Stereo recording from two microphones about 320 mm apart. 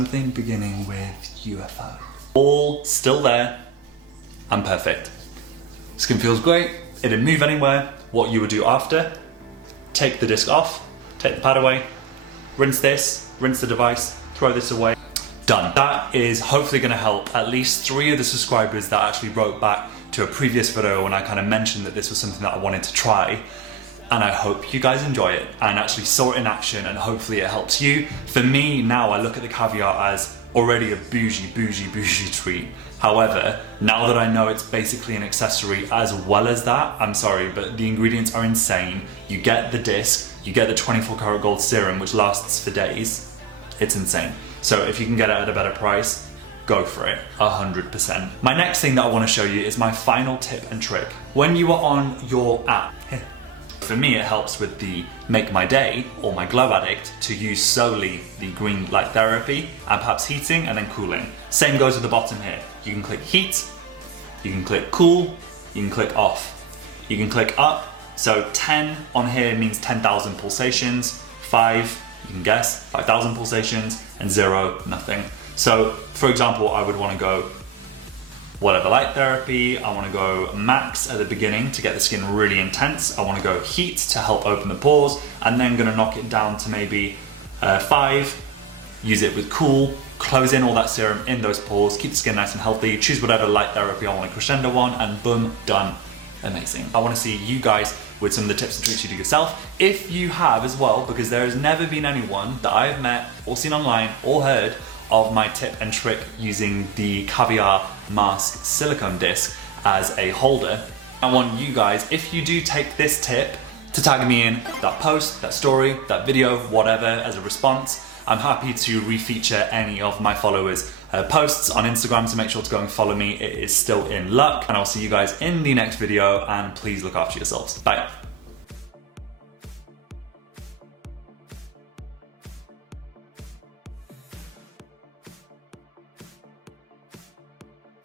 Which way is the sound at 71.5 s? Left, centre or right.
Centre.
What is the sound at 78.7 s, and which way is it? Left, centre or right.
Speech, centre.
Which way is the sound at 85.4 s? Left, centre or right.
Centre.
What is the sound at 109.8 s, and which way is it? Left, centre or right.
Speech, centre.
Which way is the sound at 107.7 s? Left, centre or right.
Centre.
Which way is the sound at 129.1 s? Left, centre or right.
Centre.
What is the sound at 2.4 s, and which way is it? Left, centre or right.
Speech, right.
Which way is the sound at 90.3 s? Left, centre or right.
Centre.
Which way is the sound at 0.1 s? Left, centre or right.
Centre.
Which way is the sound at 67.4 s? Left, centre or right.
Centre.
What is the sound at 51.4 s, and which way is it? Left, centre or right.
Speech, centre.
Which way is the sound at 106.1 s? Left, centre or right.
Centre.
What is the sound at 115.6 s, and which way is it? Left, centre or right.
Speech, centre.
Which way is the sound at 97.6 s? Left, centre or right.
Centre.